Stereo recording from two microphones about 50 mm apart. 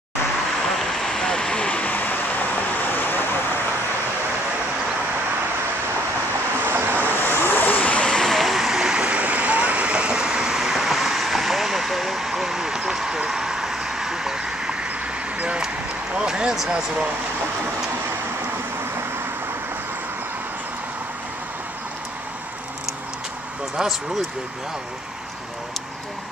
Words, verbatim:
Yeah, all hands has it all. But that's really good now, you know. Yeah.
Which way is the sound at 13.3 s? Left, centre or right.
Centre.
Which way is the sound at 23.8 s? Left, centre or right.
Centre.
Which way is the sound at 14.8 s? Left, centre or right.
Right.